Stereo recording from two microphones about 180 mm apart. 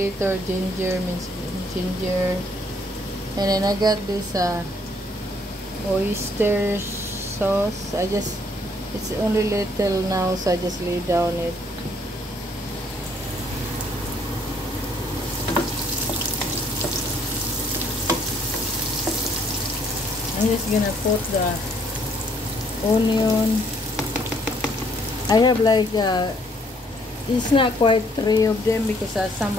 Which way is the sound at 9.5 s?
20° right (ahead or behind).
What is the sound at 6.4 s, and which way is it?
Speech, 10° right (ahead or behind).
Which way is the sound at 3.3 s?
20° right (ahead or behind).